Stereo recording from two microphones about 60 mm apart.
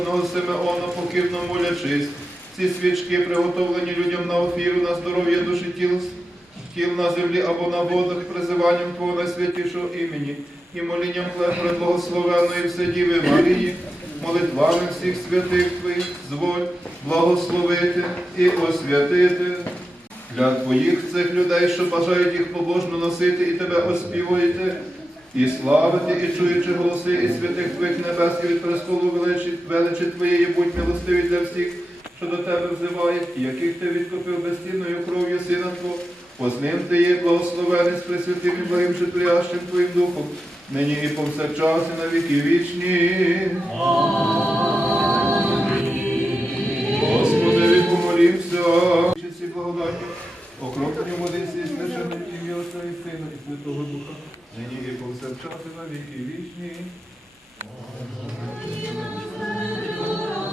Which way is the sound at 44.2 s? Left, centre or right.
Centre.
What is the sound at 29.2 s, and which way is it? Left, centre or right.
Speech, right.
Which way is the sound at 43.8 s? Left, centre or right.
Centre.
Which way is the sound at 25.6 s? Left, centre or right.
Right.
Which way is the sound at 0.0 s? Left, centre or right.
Centre.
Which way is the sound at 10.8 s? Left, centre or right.
Centre.